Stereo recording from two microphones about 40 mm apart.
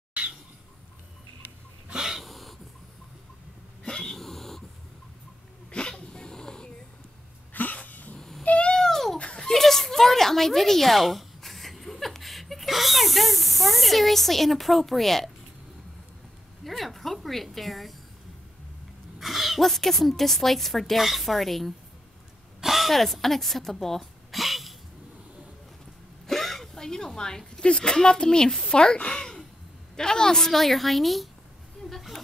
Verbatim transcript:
Farted on my video. Seriously inappropriate. You're inappropriate, Derek. Let's get some dislikes for Derek farting. That is unacceptable. But you don't mind. Just come up to me and fart? I don't want to smell your hiney.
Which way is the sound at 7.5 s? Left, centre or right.
Left.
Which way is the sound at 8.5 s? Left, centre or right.
Left.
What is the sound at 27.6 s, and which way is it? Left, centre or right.
A woman's voice, left.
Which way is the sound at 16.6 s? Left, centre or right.
Centre.